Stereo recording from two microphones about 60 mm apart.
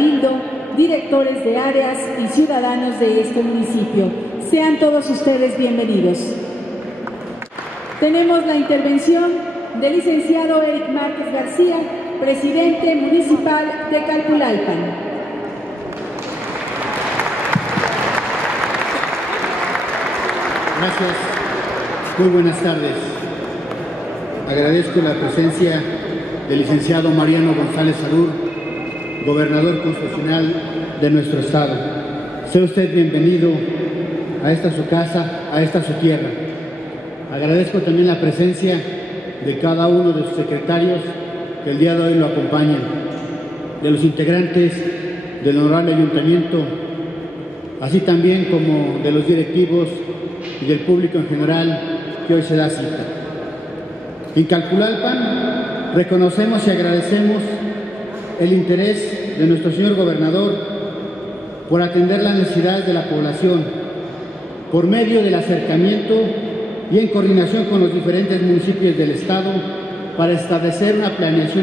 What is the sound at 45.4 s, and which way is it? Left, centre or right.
A man's voice, left.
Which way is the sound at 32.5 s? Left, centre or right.
Left.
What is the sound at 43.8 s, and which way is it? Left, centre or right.
A man's voice, left.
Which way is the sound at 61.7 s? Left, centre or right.
Left.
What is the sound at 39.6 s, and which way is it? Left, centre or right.
A man's voice, left.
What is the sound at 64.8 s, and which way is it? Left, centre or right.
A man's voice, left.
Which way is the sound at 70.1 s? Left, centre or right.
Left.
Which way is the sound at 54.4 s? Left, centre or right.
Left.